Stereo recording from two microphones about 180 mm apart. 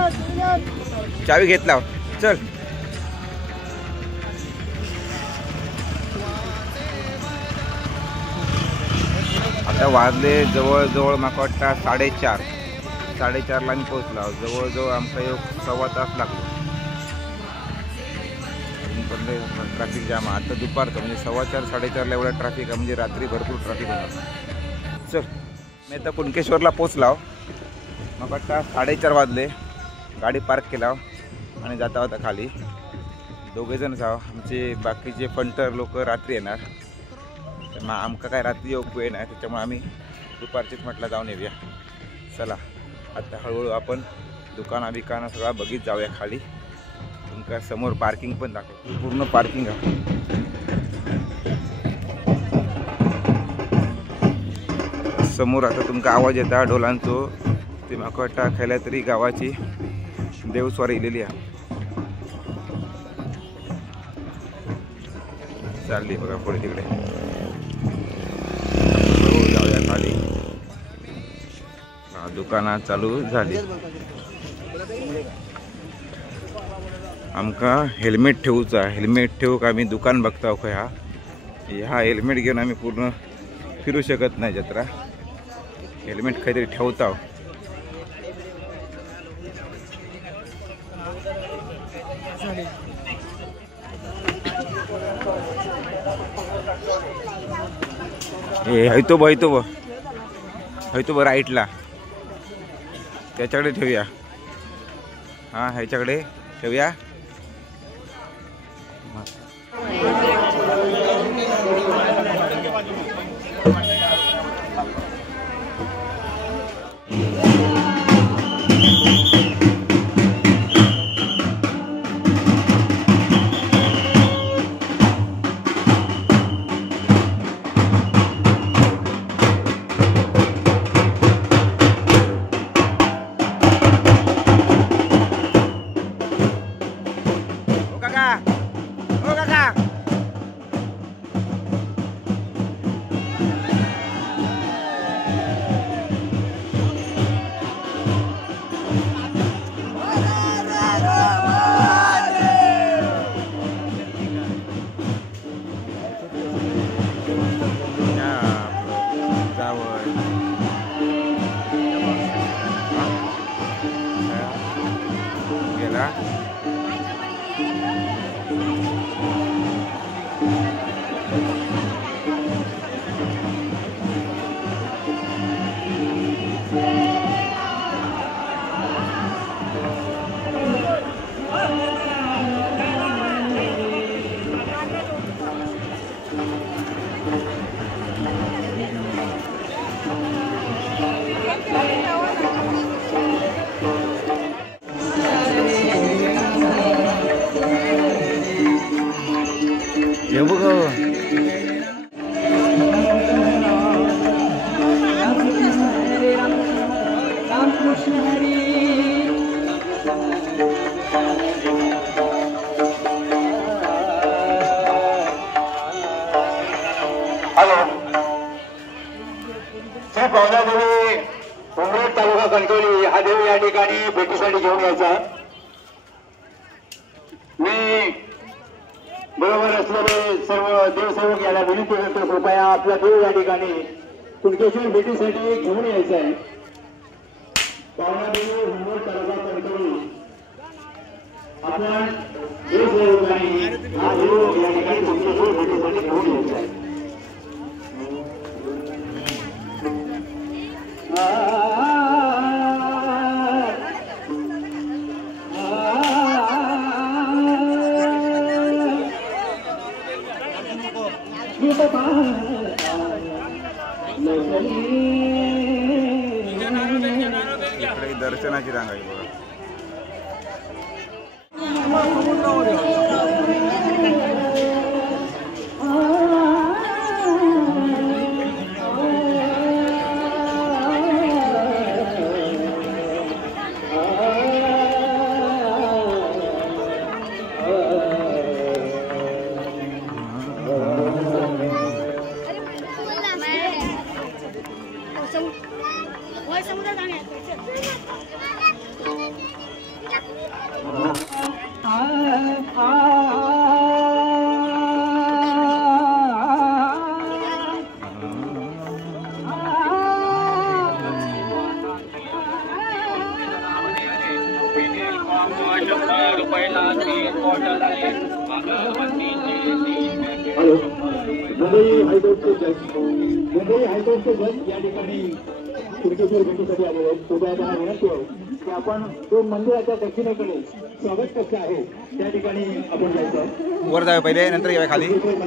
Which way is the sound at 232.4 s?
20° left (ahead or behind).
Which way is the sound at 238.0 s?
40° left (ahead or behind).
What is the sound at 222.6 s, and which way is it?
A man's voice, 5° right (ahead or behind).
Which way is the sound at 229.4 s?
15° left (ahead or behind).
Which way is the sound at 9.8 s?
Centre (ahead or behind).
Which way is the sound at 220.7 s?
15° right (ahead or behind).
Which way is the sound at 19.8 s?
Centre (ahead or behind).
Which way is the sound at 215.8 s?
5° right (ahead or behind).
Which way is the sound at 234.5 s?
30° left (ahead or behind).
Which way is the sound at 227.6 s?
15° left (ahead or behind).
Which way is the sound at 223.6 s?
15° left (ahead or behind).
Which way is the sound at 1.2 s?
Centre (ahead or behind).